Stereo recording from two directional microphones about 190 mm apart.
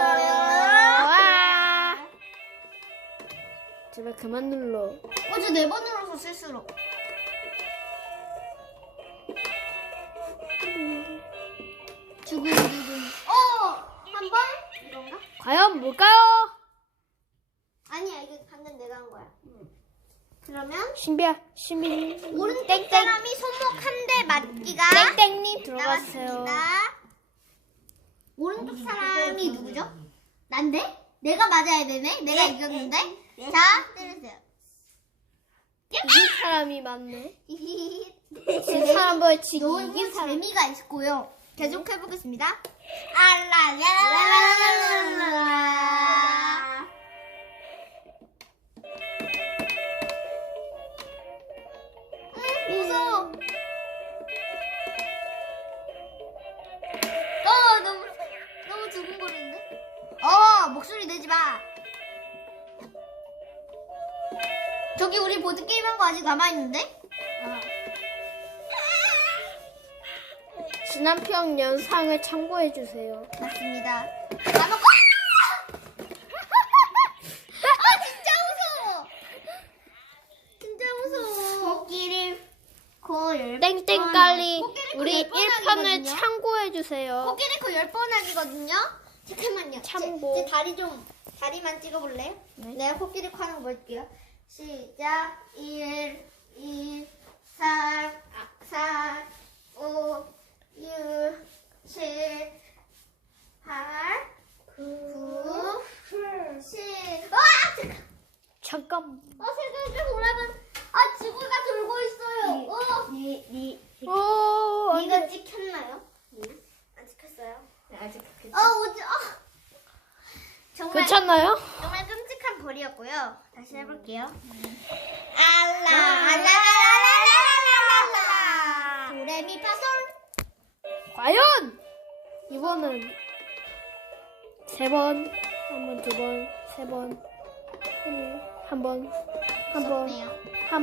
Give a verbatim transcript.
제발 그만 눌러. 어제 네 번 눌러서 실수로. 두근두근. 어! 한 번? 이건가? 과연 뭘까요? 아니야, 이거 방금 내가 한 거야. 응. 그러면 신비야, 신비. 오른쪽 땡땡. 사람이 손목 한 대 맞기가 땡땡님 들어갔어요. 오른쪽 사람이 누구죠? 난데? 내가 맞아야 되네? 내가 네, 이겼는데? 네, 네. 자, 때리세요. 이 사람이 맞네. 진 사람보다 지기 이긴 사람. 재미가 있고요. 계속 해보겠습니다. 알라라라라라라. 무서워. 어, 너무, 너무 두근거리는데? 어, 목소리 내지 마. 저기 우리 보드게임 한 거 아직 남아있는데? 어. 지난편 영상을 참고해주세요. 맞습니다. 까먹고! 아, 진짜 무서워! 진짜 무서워. 코끼리, 코 열 번. 땡땡깔리, 우리 일 편을 참고해주세요. 코끼리 코 열 번 하기거든요? 잠깐만요. 참고. 제, 제 다리 좀, 다리만 찍어볼래요? 네. 내가 코끼리 코 하는 거 볼게요. 시작. 일, 이, 삼, 사, 오, 육, 칠, 팔, 구, 십. 아! 잠깐. 아, 세상에 올라간. 아, 지구가 돌고 있어요. 니, 어. 니, 니, 니. 오, 니가 찍혔나요? 니? 안 찍혔어요? 네, 아직 찍혔어요. 아, 오지. 아. 정말. 괜찮나요? 정말 끔찍한 벌이었고요. 다시 해볼게요. 음. 알라, 알라라라라라라라라. 도레미파솔. 과연 이번은 세 번, 한 번, 두 번, 세 번, 한 번, 한 번, 한 번.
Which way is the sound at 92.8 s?
20° left (ahead or behind).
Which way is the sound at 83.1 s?
5° left (ahead or behind).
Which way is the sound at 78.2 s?
35° left (ahead or behind).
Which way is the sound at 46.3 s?
25° left (ahead or behind).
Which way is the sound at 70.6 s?
10° right (ahead or behind).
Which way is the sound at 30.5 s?
15° left (ahead or behind).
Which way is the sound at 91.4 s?
40° left (ahead or behind).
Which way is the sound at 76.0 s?
10° right (ahead or behind).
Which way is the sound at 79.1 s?
10° right (ahead or behind).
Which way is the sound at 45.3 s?
20° left (ahead or behind).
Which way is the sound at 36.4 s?
10° right (ahead or behind).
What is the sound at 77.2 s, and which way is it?
Laughter, centre (ahead or behind).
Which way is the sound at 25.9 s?
10° right (ahead or behind).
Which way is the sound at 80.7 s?
35° left (ahead or behind).